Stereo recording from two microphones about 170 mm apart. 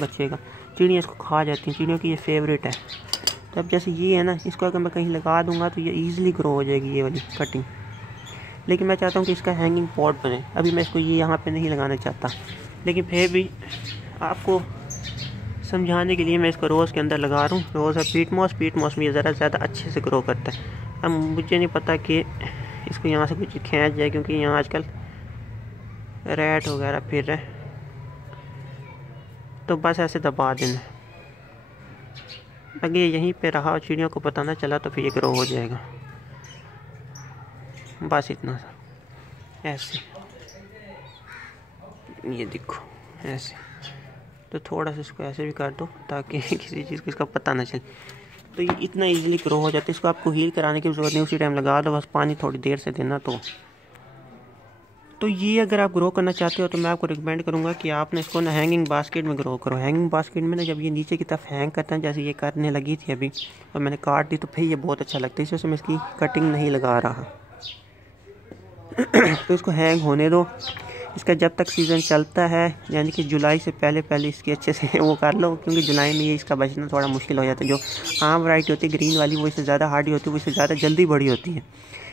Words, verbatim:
बच्चे का। चिड़ियाँ इसको खा जाती हैं, चिड़ियों की ये फेवरेट है। तो अब जैसे ये है ना, इसको अगर मैं कहीं लगा दूंगा तो ये ईज़िली ग्रो हो जाएगी ये वाली कटिंग। लेकिन मैं चाहता हूँ कि इसका हैंगिंग पॉट बने। अभी मैं इसको ये यहाँ पे नहीं लगाना चाहता, लेकिन फिर भी आपको समझाने के लिए मैं इसको रोज़ के अंदर लगा रहा हूँ। रोज़ है पीट मॉस, पीट मॉस में ये ज़रा ज़्यादा अच्छे से ग्रो करता है। अब मुझे नहीं पता कि इसको यहाँ से कुछ खींच जाए, क्योंकि यहाँ आजकल रैट वगैरह फिर रहे, तो बस ऐसे दबा देना। अगर ये यहीं पे रहा और चिड़ियों को पता ना चला तो फिर ये ग्रो हो जाएगा। बस इतना सा ऐसे, ये देखो ऐसे। तो थोड़ा सा इसको ऐसे भी कर दो ताकि किसी चीज़ को इसका पता ना चले। तो ये इतना इजीली ग्रो हो जाता है। इसको आपको हील कराने की ज़रूरत नहीं, उसी टाइम लगा दो, बस पानी थोड़ी देर से देना। तो तो ये अगर आप ग्रो करना चाहते हो तो मैं आपको रिकमेंड करूँगा कि आप ना इसको ना हैंगिंग बास्केट में ग्रो करो। हैंगिंग बास्केट में ना जब ये नीचे की तरफ हैंग करते हैं, जैसे ये करने लगी थी अभी और मैंने काट दी, तो फिर ये बहुत अच्छा लगता है। इस वजह से मैं इसकी कटिंग नहीं लगा रहा। तो इसको हैंग होने दो। इसका जब तक सीज़न चलता है, यानी कि जुलाई से पहले पहले इसकी अच्छे से वो कर लो, क्योंकि जुलाई में ये इसका बचना थोड़ा मुश्किल हो जाता है। जो आम वैरायटी होती है ग्रीन वाली, वो इससे ज़्यादा हार्डी होती है, वो इससे ज़्यादा जल्दी बड़ी होती है।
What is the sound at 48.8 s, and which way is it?
Speech, 40° right (ahead or behind).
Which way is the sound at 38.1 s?
10° left (ahead or behind).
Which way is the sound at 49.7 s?
20° right (ahead or behind).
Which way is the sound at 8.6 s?
15° right (ahead or behind).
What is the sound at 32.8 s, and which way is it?
Speech, 10° left (ahead or behind).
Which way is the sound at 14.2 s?
15° right (ahead or behind).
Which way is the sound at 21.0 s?
5° left (ahead or behind).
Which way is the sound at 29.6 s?
10° left (ahead or behind).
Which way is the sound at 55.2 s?
10° right (ahead or behind).